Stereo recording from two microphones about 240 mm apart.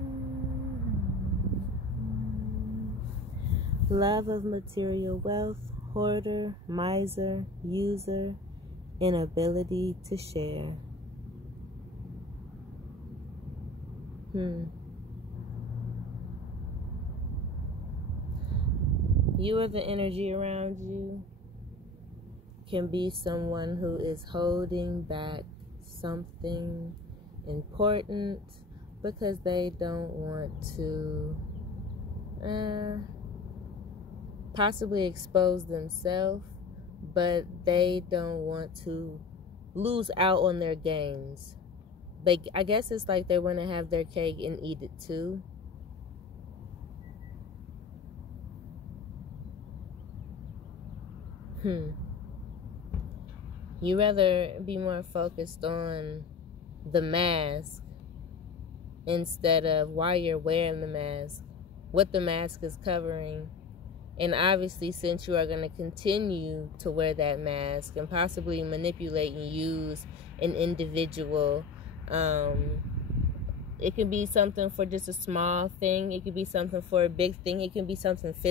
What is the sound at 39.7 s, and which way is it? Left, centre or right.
Speech, right.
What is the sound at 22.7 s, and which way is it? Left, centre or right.
Speech, centre.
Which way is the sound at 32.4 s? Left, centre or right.
Centre.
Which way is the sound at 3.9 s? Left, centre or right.
Centre.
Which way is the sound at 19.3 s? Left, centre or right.
Right.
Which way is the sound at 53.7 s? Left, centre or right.
Right.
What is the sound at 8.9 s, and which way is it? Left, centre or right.
Speech, right.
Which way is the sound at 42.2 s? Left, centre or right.
Right.